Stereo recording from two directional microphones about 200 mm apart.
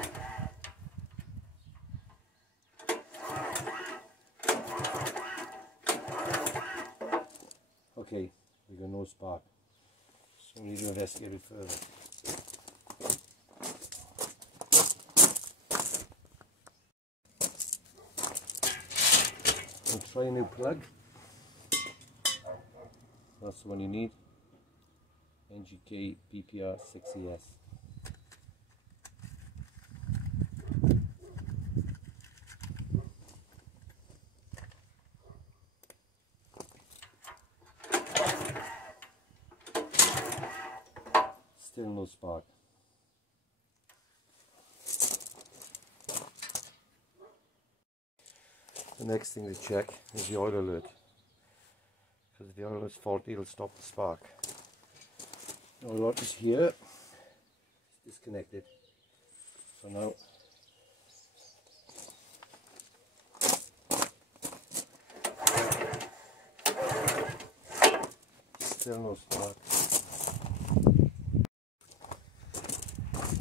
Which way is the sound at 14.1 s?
15° right (ahead or behind).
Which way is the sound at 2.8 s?
5° left (ahead or behind).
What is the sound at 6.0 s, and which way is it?
Sewing machine, 5° left (ahead or behind).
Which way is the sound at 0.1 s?
10° left (ahead or behind).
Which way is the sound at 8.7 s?
25° left (ahead or behind).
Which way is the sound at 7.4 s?
25° left (ahead or behind).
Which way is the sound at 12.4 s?
25° left (ahead or behind).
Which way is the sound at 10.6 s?
35° left (ahead or behind).